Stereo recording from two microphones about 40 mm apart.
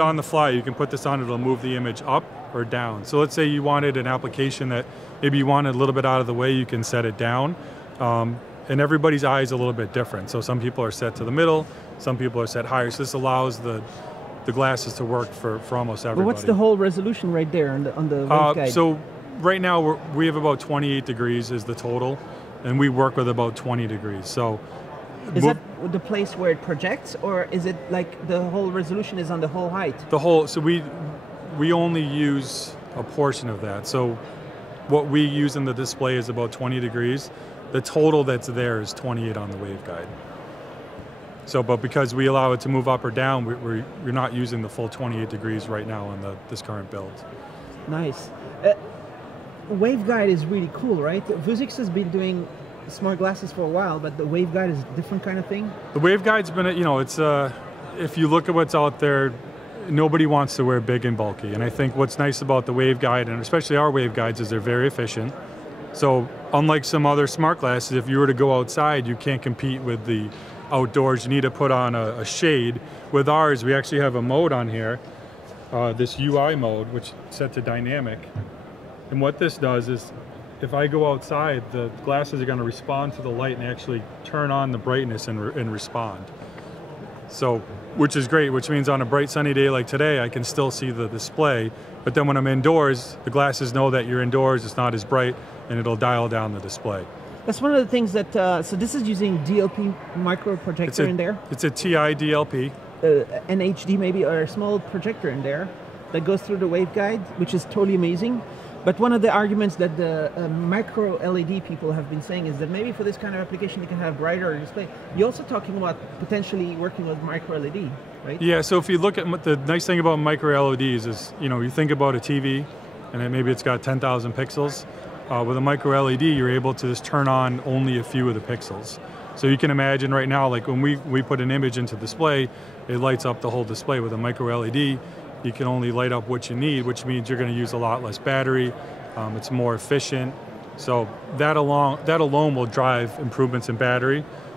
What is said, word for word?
On the fly, you can put this on, it'll move the image up or down. So let's say you wanted an application that maybe you wanted a little bit out of the way, you can set it down. Um, and everybody's eye is a little bit different. So some people are set to the middle, some people are set higher. So this allows the the glasses to work for, for almost everybody. But what's the whole resolution right there on the, on the uh, guide? So right now we're, we have about twenty-eight degrees is the total, and we work with about twenty degrees. So is that the place where it projects, or is it like the whole resolution is on the whole height? The whole, so we we only use a portion of that. So what we use in the display is about twenty degrees. The total that's there is twenty-eight on the waveguide. So, but because we allow it to move up or down, we, we're, we're not using the full twenty-eight degrees right now on the, this current build. Nice. Uh, waveguide is really cool, right? Vuzix has been doing smart glasses for a while, but the waveguide is a different kind of thing? The waveguide's been, a, you know, it's, uh, if you look at what's out there, nobody wants to wear big and bulky. And I think what's nice about the waveguide, and especially our waveguides, is they're very efficient. So unlike some other smart glasses, if you were to go outside, you can't compete with the outdoors. You need to put on a, a shade. With ours, we actually have a mode on here, uh, this U I mode, which is set to dynamic. And what this does is, if I go outside, the glasses are going to respond to the light and actually turn on the brightness and, re and respond. So, which is great, which means on a bright sunny day like today, I can still see the display. But then when I'm indoors, the glasses know that you're indoors, it's not as bright, and it'll dial down the display. That's one of the things that, uh, so this is using D L P micro projector a, in there? It's a T I D L P. Uh, an H D maybe, or a small projector in there that goes through the waveguide, which is totally amazing. But one of the arguments that the uh, micro L E D people have been saying is that maybe for this kind of application you can have brighter display. You're also talking about potentially working with micro L E D, right? Yeah, so if you look at, the nice thing about micro L E Ds is, you know, you think about a T V and then maybe it's got ten thousand pixels. Uh, with a micro L E D, you're able to just turn on only a few of the pixels. So you can imagine right now, like when we, we put an image into display, it lights up the whole display. With a micro L E D, you can only light up what you need, which means you're going to use a lot less battery. Um, it's more efficient. So that alone, that alone will drive improvements in battery.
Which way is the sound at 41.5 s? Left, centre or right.
Centre.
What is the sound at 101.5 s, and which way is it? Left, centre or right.
Speech, centre.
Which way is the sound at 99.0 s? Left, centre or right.
Left.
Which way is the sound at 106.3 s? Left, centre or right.
Left.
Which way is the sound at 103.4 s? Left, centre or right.
Left.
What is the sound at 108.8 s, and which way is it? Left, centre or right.
Speech, left.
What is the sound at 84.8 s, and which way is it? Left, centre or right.
Speech, left.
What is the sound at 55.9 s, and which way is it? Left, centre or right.
Speech, centre.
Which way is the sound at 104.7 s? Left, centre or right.
Left.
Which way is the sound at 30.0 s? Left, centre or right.
Centre.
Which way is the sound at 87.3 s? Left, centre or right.
Centre.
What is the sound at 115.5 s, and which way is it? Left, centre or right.
Speech, left.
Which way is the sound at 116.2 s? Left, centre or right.
Centre.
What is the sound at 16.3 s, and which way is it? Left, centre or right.
Speech, left.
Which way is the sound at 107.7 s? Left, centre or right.
Left.